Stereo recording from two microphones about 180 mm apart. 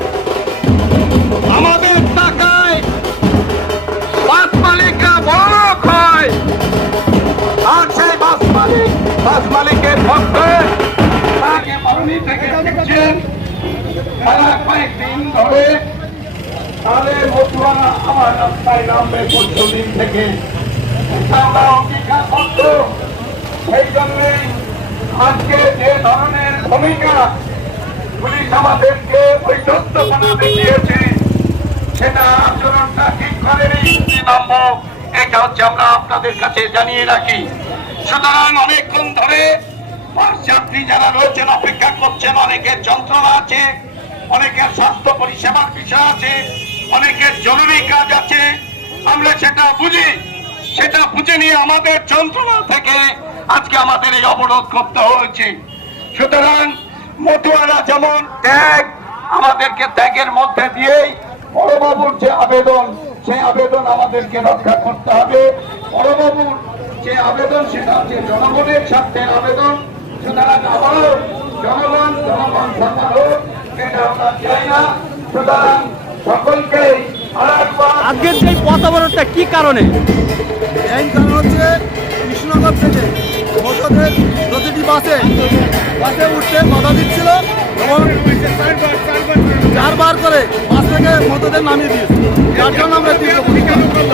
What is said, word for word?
আমাদের টাকায় বাস মালিকরা বড়লোক হয়, আর সেই বাস মালিক বাস মালিকের পক্ষে তাকে মরণী থেকে দিচ্ছেন তারা কয়েকদিন ধরে। তাহলে মতুয়া আমার রাস্তায় নামবে পরশু দিন থেকে আমরা অঙ্গীকার করত। সেই জন্যে আজকে যে ধরনের ভূমিকা পুলিশ আমাদেরকে বৈধত্বপনা দেখিয়েছে সেটা আচরণটা ঠিক করেনি নামব, এটা হচ্ছে আমরা আপনাদের কাছে জানিয়ে রাখি। সুতরাং অনেকক্ষণ ধরে বাস যাত্রী যারা রয়েছেন অপেক্ষা করছেন, অনেকের যন্ত্রণা আছে, অনেকের স্বাস্থ্য পরিষেবার বিষয় আছে, অনেকের জরুরি কাজ আছে, আমরা সেটা বুঝি। সেটা বুঝে নিয়ে আমাদের যন্ত্রণা থেকে আজকে আমাদের এই অবরোধ করতে হয়েছে। সুতরাং মতুয়ারা যেমন ত্যাগ আমাদেরকে ত্যাগের মধ্যে দিয়েই বড়বাবুর যে আবেদন সেই আবেদন আমাদেরকে রক্ষা করতে হবে। বড়বাবুর যে আবেদন সেটা হচ্ছে জনগণের স্বার্থের আবেদন। সুতরাং আবারও জনগণ জনগণ সরকার হোক এটা আমরা চাই না। সুতরাং সকলকে আজকের যে পথ অবরোধটা কি কারণে? এই কারণ হচ্ছে কৃষ্ণনগর থেকে মশদের প্রতিটি বাসে বাসে উঠতে বাধা দিচ্ছিল এবং চারবার করে বাস থেকে মতদের নামিয়ে দিয়েছে, যার জন্য আমরা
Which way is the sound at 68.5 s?
65° right (ahead or behind).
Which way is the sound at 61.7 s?
25° right (ahead or behind).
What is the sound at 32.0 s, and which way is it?
Speech, 65° right (ahead or behind).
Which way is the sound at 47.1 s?
50° left (ahead or behind).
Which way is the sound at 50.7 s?
60° left (ahead or behind).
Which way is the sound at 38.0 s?
25° left (ahead or behind).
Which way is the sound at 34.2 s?
5° left (ahead or behind).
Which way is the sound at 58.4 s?
15° left (ahead or behind).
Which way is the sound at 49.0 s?
50° left (ahead or behind).